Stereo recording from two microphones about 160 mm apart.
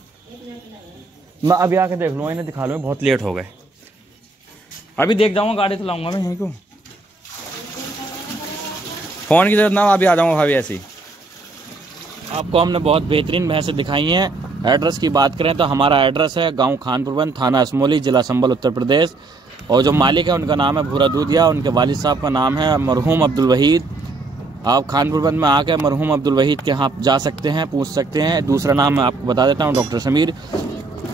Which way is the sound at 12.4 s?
35° right (ahead or behind).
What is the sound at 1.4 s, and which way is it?
A man's voice, 20° right (ahead or behind).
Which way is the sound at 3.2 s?
5° left (ahead or behind).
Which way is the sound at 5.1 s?
35° left (ahead or behind).